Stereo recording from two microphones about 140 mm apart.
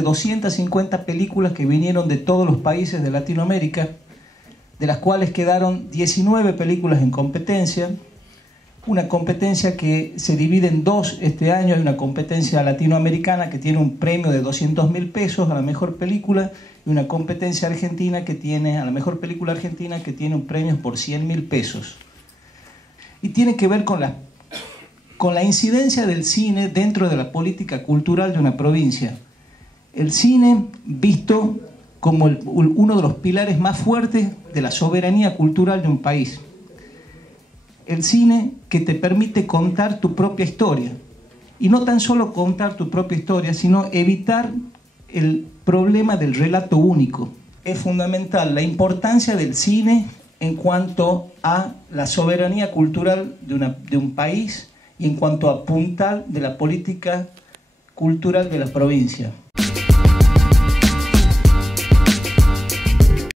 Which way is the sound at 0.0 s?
25° left (ahead or behind).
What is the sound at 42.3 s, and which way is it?
Speech, 25° left (ahead or behind).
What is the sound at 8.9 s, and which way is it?
Speech, 25° left (ahead or behind).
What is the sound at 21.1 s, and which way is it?
Speech, 25° left (ahead or behind).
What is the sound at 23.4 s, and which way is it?
Speech, 25° left (ahead or behind).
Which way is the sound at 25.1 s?
25° left (ahead or behind).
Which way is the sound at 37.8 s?
25° left (ahead or behind).